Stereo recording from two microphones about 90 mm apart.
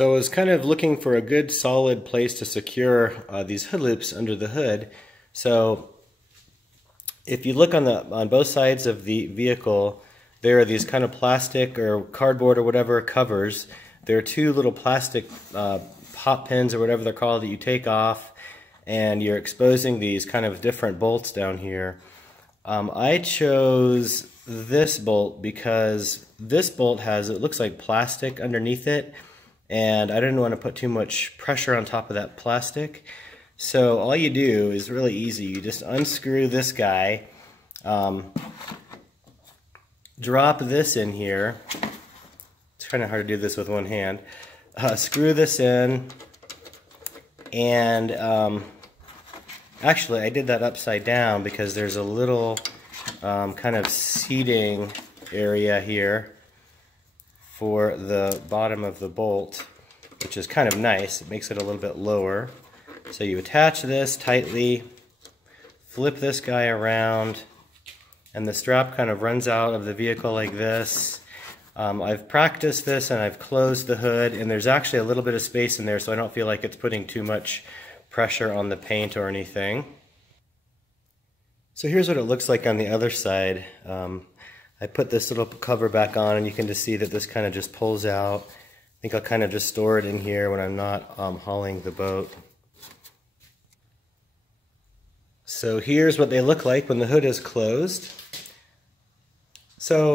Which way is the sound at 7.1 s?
15° left (ahead or behind).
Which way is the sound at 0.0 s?
5° left (ahead or behind).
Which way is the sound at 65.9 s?
10° left (ahead or behind).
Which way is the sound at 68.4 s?
20° left (ahead or behind).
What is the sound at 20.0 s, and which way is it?
Speech, 20° left (ahead or behind).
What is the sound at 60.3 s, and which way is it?
Speech, 10° left (ahead or behind).